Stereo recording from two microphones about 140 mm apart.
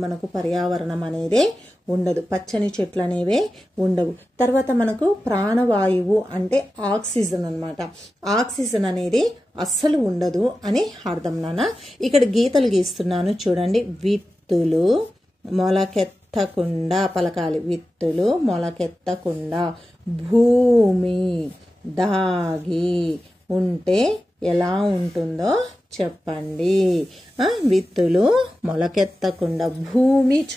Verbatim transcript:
మనకు పర్యావరణం అనేదే ఉండదు, పచ్చని చెట్లు అనేవే ఉండవు. తర్వాత మనకు ప్రాణవాయువు అంటే ఆక్సిజన్ అన్నమాట. ఆక్సిజన్ అనేది అస్సలు ఉండదు అని అర్థం నాన్న. ఇక్కడ గీతలు గీస్తున్నాను చూడండి. విత్తులు మొలకెత్తకుండా పలకాలి. విత్తులు మొలకెత్తకుండా భూమి దాగి ఉంటే ఎలా ఉంటుందో చెప్పండి. విత్తులు మొలకెత్తకుండా భూమి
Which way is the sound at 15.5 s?
Centre (ahead or behind).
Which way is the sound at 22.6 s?
5° left (ahead or behind).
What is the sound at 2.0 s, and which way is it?
Speech, 20° right (ahead or behind).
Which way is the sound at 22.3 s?
20° right (ahead or behind).